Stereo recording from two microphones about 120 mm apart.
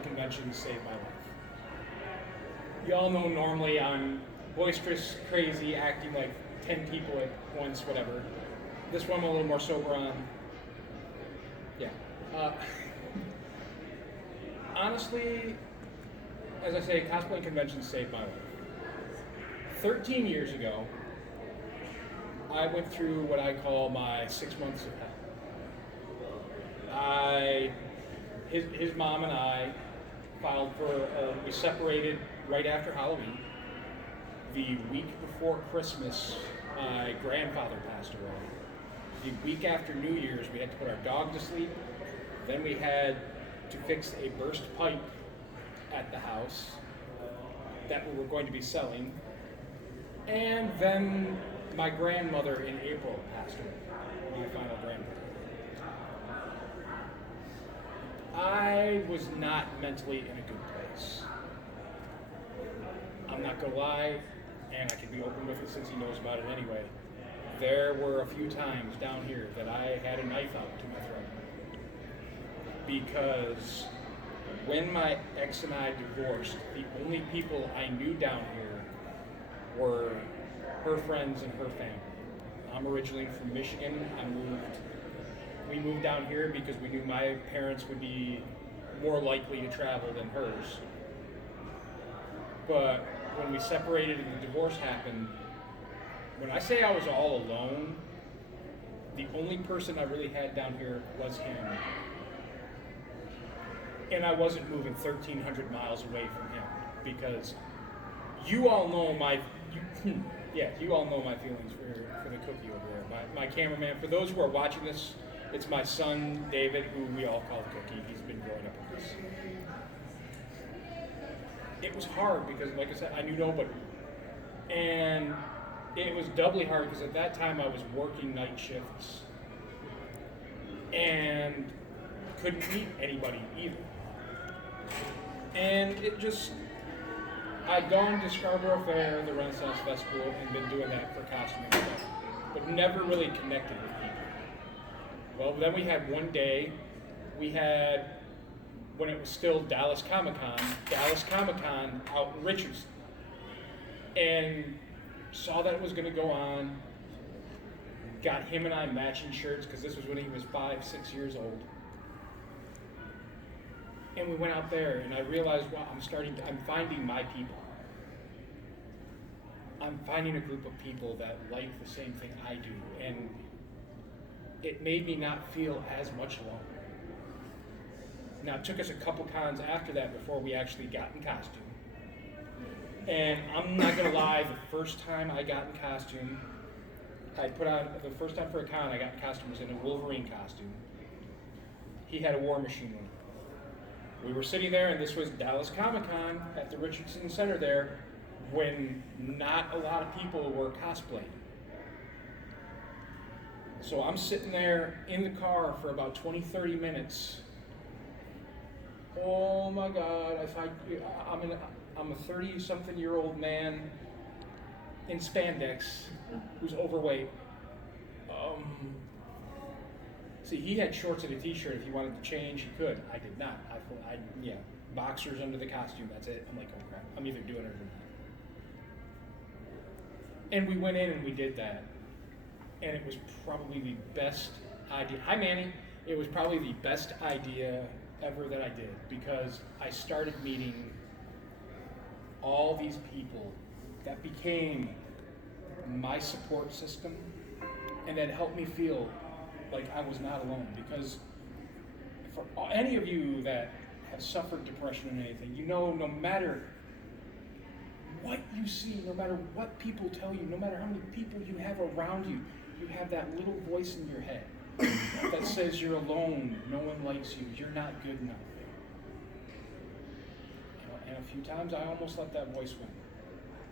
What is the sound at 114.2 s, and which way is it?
A man's voice, 65° right (ahead or behind).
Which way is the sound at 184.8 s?
60° right (ahead or behind).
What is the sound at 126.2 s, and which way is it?
A man's voice, 75° right (ahead or behind).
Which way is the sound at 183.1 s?
50° right (ahead or behind).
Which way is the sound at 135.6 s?
55° right (ahead or behind).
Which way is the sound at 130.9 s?
50° right (ahead or behind).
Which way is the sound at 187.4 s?
50° right (ahead or behind).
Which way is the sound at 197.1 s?
55° right (ahead or behind).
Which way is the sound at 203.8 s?
55° right (ahead or behind).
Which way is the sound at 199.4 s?
55° right (ahead or behind).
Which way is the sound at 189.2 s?
55° right (ahead or behind).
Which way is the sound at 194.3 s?
45° right (ahead or behind).